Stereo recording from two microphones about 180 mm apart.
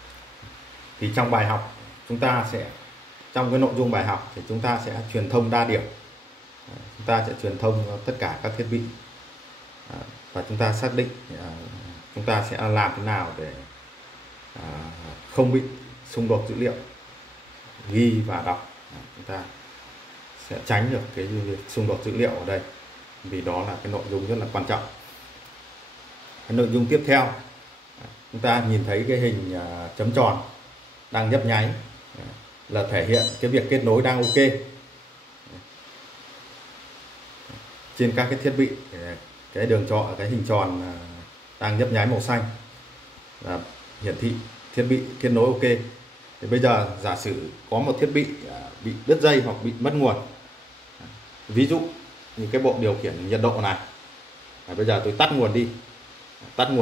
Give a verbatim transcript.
Thì trong bài học chúng ta sẽ trong cái nội dung bài học thì chúng ta sẽ truyền thông đa điểm, chúng ta sẽ truyền thông tất cả các thiết bị và chúng ta xác định chúng ta sẽ làm thế nào để không bị xung đột dữ liệu ghi và đọc. Chúng ta sẽ tránh được cái xung đột dữ liệu ở đây, vì đó là cái nội dung rất là quan trọng. Cái nội dung tiếp theo, chúng ta nhìn thấy cái hình chấm tròn đang nhấp nháy là thể hiện cái việc kết nối đang ok trên các cái thiết bị. Cái đường tròn, cái hình tròn đang nhấp nháy màu xanh là hiển thị thiết bị kết nối ok. Thì bây giờ giả sử có một thiết bị bị đứt dây hoặc bị mất nguồn, ví dụ như cái bộ điều khiển nhiệt độ này, bây giờ tôi tắt nguồn đi, tắt nguồn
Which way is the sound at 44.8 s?
10° right (ahead or behind).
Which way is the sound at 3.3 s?
15° right (ahead or behind).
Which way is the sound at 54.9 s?
5° right (ahead or behind).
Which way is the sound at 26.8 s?
10° right (ahead or behind).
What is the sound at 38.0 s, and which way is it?
Speech, 10° right (ahead or behind).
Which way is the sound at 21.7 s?
5° right (ahead or behind).